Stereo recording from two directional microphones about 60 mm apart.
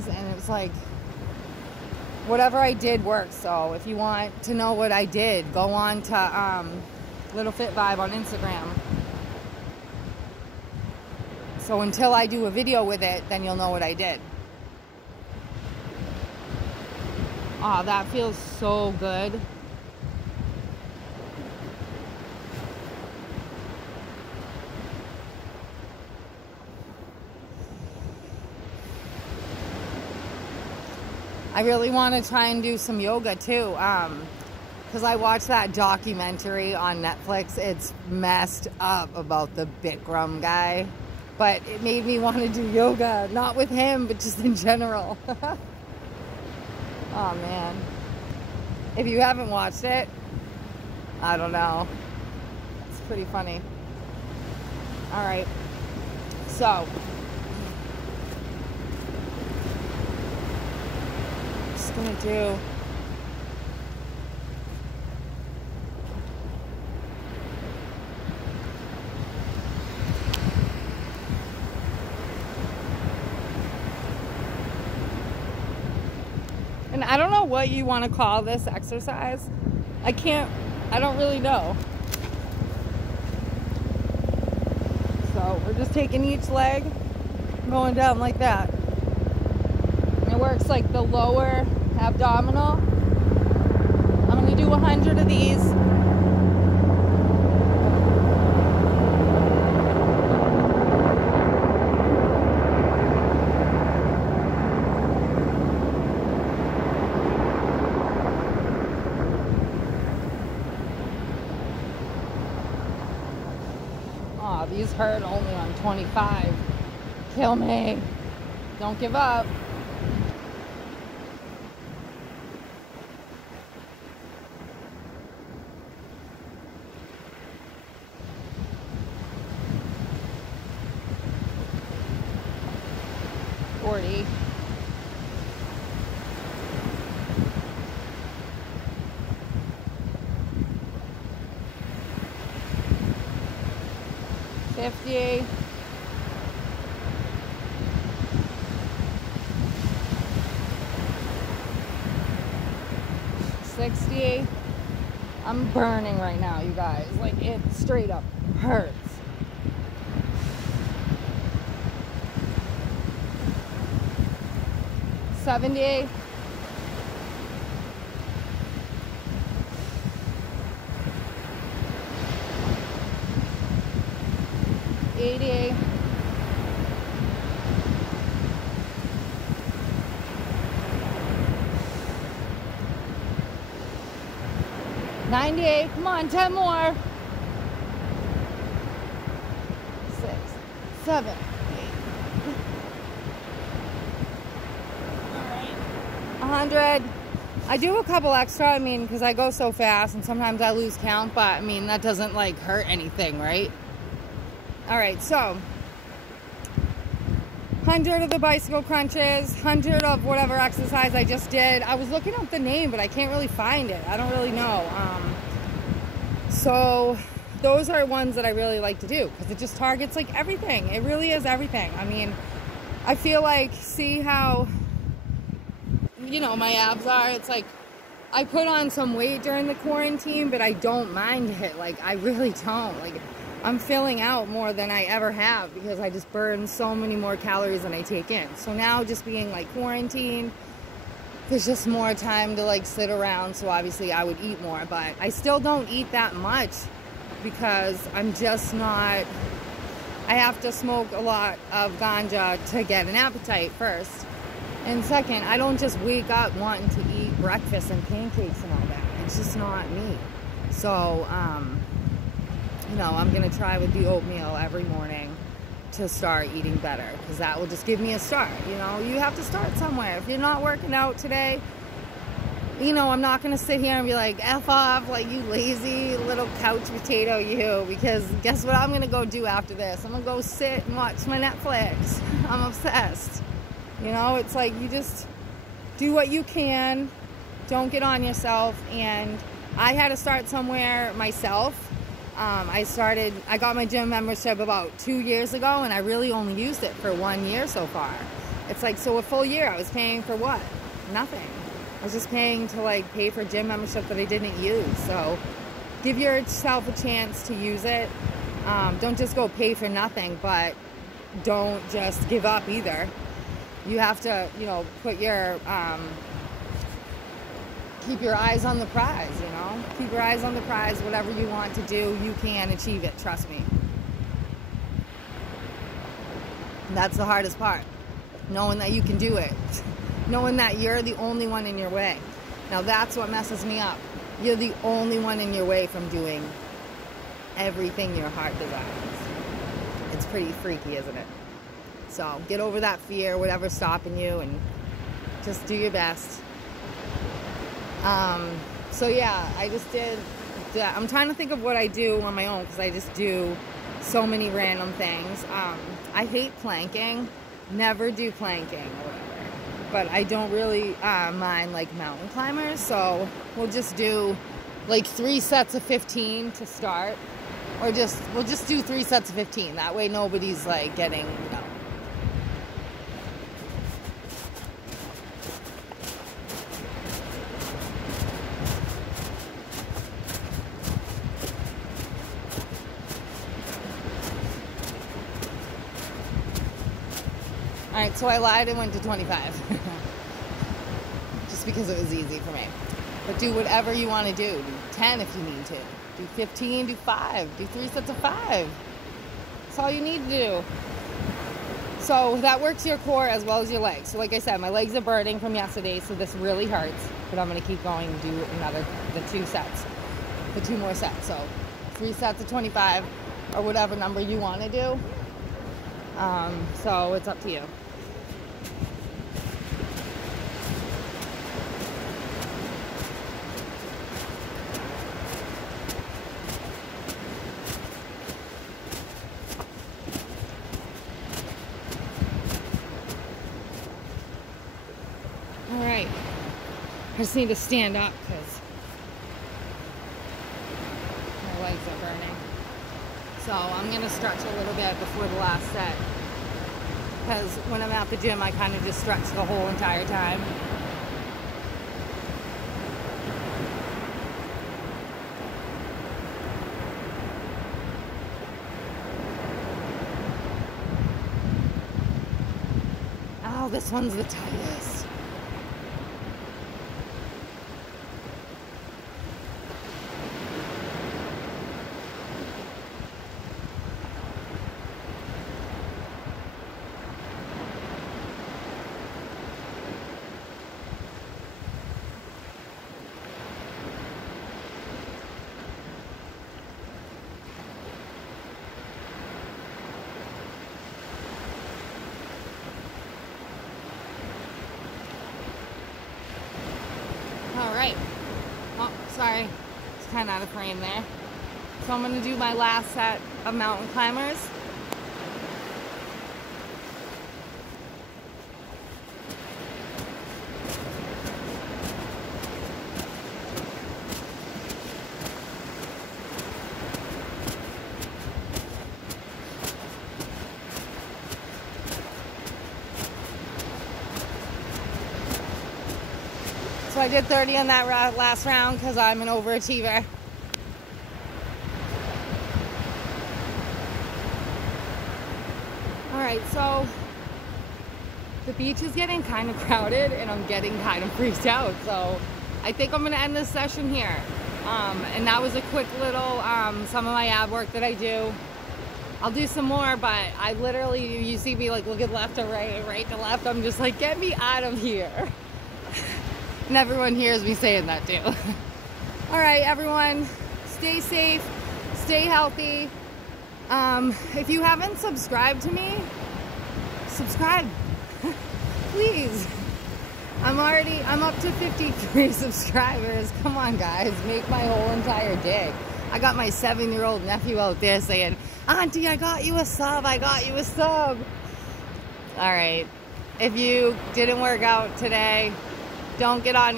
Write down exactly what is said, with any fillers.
And it was like, whatever I did worked. So if you want to know what I did, go on to um, Little Fit Vibe on Instagram. So until I do a video with it, then you'll know what I did. Oh, that feels so good. I really want to try and do some yoga too, um, because I watched that documentary on Netflix. It's messed up about the Bikram guy, but it made me want to do yoga, not with him, but just in general. Oh man, if you haven't watched it, I don't know. It's pretty funny. All right, so just gonna do and I don't know what you want to call this exercise. I can't, I don't really know. So we're just taking each leg, going down like that. It works like the lower abdominal. I'm going to do a hundred of these. Aw, these hurt only on twenty-five. Kill me. Don't give up. forty. fifty. sixty. I'm burning right now, you guys. Like, it straight up hurts. seventy. eighty. ninety-eight, come on, ten more. Six, seven, eight. All right. one hundred. I do a couple extra, I mean, because I go so fast and sometimes I lose count, but I mean, that doesn't like hurt anything, right? All right, so one hundred of the bicycle crunches, one hundred of whatever exercise I just did. I was looking up the name, but I can't really find it. I don't really know. Um, so those are ones that I really like to do because it just targets like everything. It really is everything. I mean, I feel like, see how, you know, my abs are? It's like I put on some weight during the quarantine, but I don't mind it. Like, I really don't. Like, I'm filling out more than I ever have because I just burn so many more calories than I take in. So now just being like quarantined, there's just more time to like sit around. So obviously I would eat more, but I still don't eat that much because I'm just not, I have to smoke a lot of ganja to get an appetite first. And second, I don't just wake up wanting to eat breakfast and pancakes and all that. It's just not me. So, um... you know, I'm going to try with the oatmeal every morning to start eating better because that will just give me a start. You know, you have to start somewhere. If you're not working out today, you know, I'm not going to sit here and be like, F off, like you lazy little couch potato you, because guess what I'm going to go do after this? I'm going to go sit and watch my Netflix. I'm obsessed. You know, it's like you just do what you can. Don't get on yourself. And I had to start somewhere myself. Um, I started, I got my gym membership about two years ago and I really only used it for one year so far. It's like, so a full year I was paying for what? Nothing. I was just paying to like pay for gym membership that I didn't use. So give yourself a chance to use it. Um, don't just go pay for nothing, but don't just give up either. You have to, you know, put your, um, keep your eyes on the prize, you know? Keep your eyes on the prize. Whatever you want to do, you can achieve it. Trust me. And that's the hardest part. Knowing that you can do it. Knowing that you're the only one in your way. Now that's what messes me up. You're the only one in your way from doing everything your heart desires. It's pretty freaky, isn't it? So get over that fear, whatever's stopping you, and just do your best. Um, so yeah, I just did that. I'm trying to think of what I do on my own, because I just do so many random things. Um, I hate planking. Never do planking or whatever. But I don't really uh, mind like mountain climbers. So we'll just do like three sets of fifteen to start. Or just, we'll just do three sets of fifteen. That way nobody's like getting, you know. Alright, so I lied and went to twenty-five. Just because it was easy for me. But do whatever you want to do. Do ten if you need to. Do fifteen, do five. Do three sets of five. That's all you need to do. So that works your core as well as your legs. So like I said, my legs are burning from yesterday, so this really hurts. But I'm going to keep going and do another, the two sets. The two more sets. So three sets of twenty-five or whatever number you want to do. Um, so it's up to you. Alright, I just need to stand up because my legs are burning. So I'm going to stretch a little bit before the last set. Because when I'm at the gym, I kind of just stretch the whole entire time. Oh, this one's the tightest. Alright, oh, sorry, it's kind of out of frame there. So I'm going to do my last set of mountain climbers. So I did thirty on that last round because I'm an overachiever. Alright, so the beach is getting kind of crowded and I'm getting kind of freaked out. So I think I'm going to end this session here. Um, and that was a quick little, um, some of my ab work that I do. I'll do some more, but I literally, you see me like looking left to right, right to left. I'm just like, get me out of here. And everyone hears me saying that too. All right, everyone, stay safe, stay healthy. Um, if you haven't subscribed to me, subscribe, please. I'm already, I'm up to fifty-three subscribers. Come on, guys, make my whole entire day. I got my seven-year-old nephew out there saying, Auntie, I got you a sub, I got you a sub. All right, if you didn't work out today, don't get on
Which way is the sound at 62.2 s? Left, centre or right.
Left.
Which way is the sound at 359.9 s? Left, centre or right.
Left.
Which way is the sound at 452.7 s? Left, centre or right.
Centre.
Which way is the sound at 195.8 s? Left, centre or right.
Left.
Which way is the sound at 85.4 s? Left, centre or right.
Centre.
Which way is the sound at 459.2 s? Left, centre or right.
Left.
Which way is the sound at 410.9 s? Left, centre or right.
Left.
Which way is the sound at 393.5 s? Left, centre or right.
Left.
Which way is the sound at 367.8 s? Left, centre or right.
Left.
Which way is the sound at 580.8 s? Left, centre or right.
Left.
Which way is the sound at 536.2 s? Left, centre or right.
Left.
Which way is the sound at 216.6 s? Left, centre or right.
Left.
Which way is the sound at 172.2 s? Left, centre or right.
Left.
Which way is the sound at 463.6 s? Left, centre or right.
Left.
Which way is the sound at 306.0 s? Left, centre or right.
Left.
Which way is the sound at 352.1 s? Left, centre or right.
Left.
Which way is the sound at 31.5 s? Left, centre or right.
Left.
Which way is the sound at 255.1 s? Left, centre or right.
Left.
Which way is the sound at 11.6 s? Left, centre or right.
Left.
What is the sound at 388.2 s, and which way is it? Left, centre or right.
Speech, left.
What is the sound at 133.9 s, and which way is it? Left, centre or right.
Speech, centre.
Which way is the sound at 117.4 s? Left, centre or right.
Centre.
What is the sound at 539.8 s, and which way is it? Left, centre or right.
Speech, left.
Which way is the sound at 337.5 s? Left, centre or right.
Left.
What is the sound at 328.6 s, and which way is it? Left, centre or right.
Speech, left.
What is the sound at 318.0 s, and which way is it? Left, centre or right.
Speech, left.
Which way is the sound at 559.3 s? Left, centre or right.
Left.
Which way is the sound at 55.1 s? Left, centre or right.
Left.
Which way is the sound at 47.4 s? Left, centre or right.
Left.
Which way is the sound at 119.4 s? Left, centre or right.
Left.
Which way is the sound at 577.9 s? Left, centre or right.
Left.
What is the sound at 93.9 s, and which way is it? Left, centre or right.
Vehicle, left.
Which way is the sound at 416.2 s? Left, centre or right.
Left.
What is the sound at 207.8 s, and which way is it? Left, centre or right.
Speech, left.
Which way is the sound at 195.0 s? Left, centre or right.
Left.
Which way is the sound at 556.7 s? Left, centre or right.
Left.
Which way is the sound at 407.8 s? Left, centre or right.
Left.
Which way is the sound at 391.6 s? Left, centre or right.
Left.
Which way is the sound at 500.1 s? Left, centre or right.
Left.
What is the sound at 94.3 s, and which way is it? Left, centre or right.
Vehicle, centre.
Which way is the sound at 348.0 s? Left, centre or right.
Left.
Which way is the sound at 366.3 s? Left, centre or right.
Left.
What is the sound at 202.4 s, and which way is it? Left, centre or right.
Speech, left.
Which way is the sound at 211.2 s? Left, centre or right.
Left.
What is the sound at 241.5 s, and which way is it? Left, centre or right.
Speech, left.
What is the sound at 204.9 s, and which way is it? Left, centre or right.
Speech, left.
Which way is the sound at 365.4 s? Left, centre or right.
Left.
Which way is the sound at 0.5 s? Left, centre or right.
Left.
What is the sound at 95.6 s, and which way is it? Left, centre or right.
Vehicle, left.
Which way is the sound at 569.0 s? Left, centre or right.
Left.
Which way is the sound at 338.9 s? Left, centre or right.
Centre.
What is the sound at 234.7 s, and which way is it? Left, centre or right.
Speech, left.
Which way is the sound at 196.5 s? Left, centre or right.
Left.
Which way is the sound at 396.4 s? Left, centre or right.
Left.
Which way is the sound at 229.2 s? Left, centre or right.
Left.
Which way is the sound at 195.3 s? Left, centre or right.
Centre.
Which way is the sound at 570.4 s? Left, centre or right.
Left.